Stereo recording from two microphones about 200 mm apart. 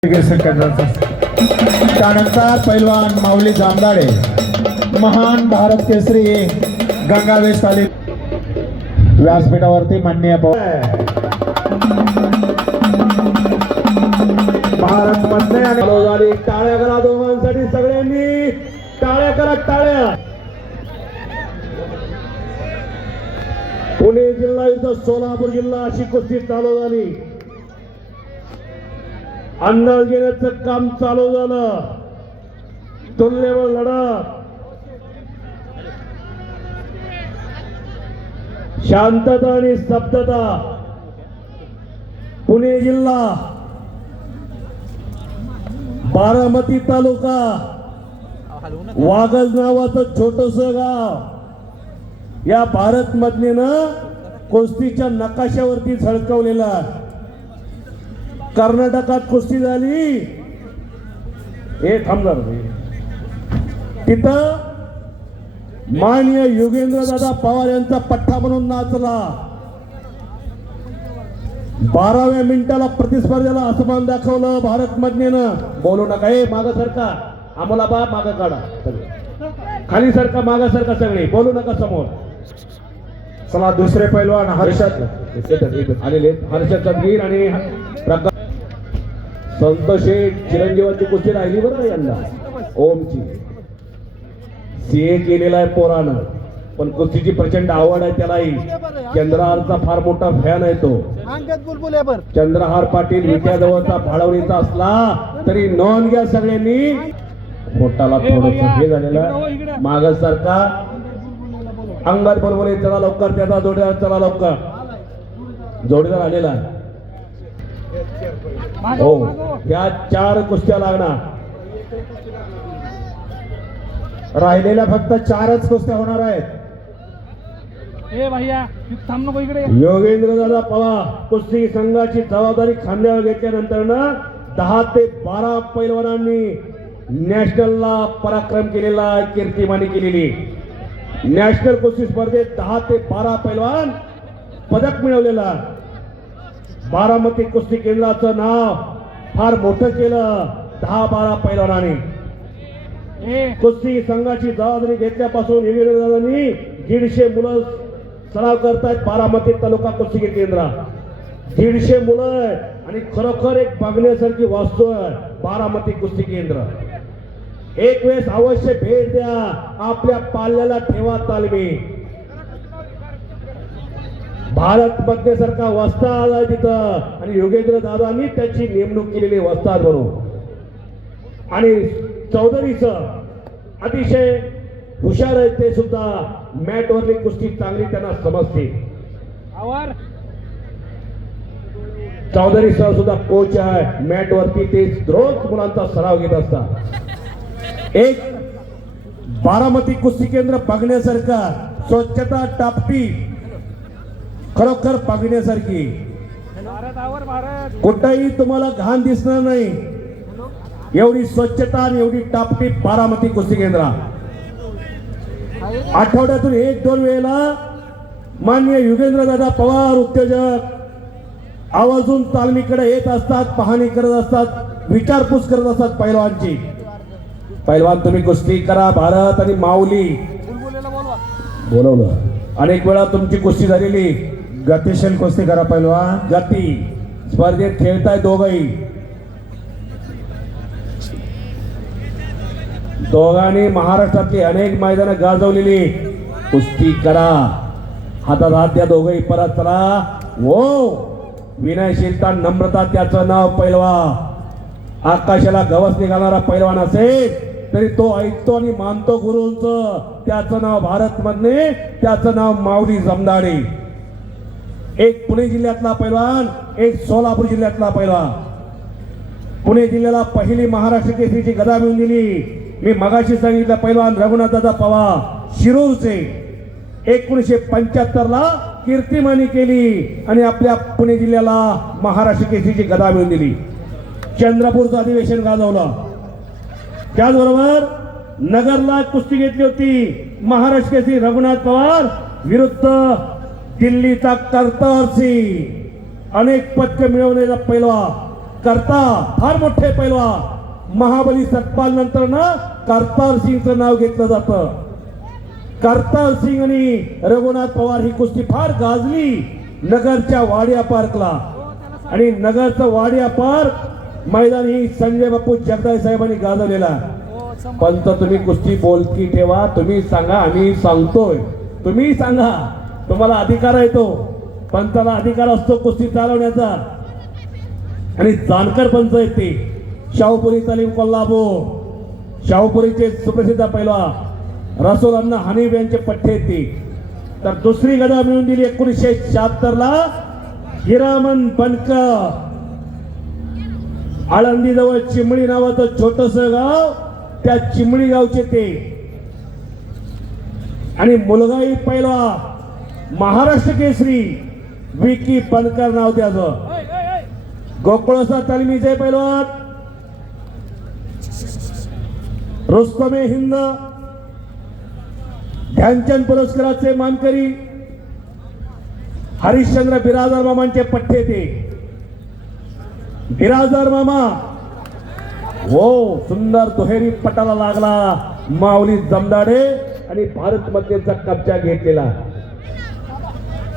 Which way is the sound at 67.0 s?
10° right (ahead or behind).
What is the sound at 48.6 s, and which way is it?
A man's voice, 5° right (ahead or behind).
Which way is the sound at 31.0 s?
15° left (ahead or behind).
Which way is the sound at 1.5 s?
25° right (ahead or behind).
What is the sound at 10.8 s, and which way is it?
Music, 5° right (ahead or behind).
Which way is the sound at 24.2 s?
10° left (ahead or behind).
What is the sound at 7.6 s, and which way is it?
Speech, 30° left (ahead or behind).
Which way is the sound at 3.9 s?
30° right (ahead or behind).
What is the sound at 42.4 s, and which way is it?
A man's voice, 15° left (ahead or behind).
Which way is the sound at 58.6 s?
10° left (ahead or behind).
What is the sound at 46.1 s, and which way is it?
A man's voice, 15° left (ahead or behind).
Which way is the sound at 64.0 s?
10° left (ahead or behind).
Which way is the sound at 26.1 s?
5° left (ahead or behind).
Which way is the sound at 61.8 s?
10° left (ahead or behind).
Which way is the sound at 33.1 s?
15° left (ahead or behind).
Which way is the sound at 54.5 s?
15° left (ahead or behind).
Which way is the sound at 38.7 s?
15° left (ahead or behind).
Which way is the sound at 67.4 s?
10° left (ahead or behind).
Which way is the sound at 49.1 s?
15° left (ahead or behind).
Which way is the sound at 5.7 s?
25° right (ahead or behind).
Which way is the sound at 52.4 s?
15° left (ahead or behind).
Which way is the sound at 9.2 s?
15° left (ahead or behind).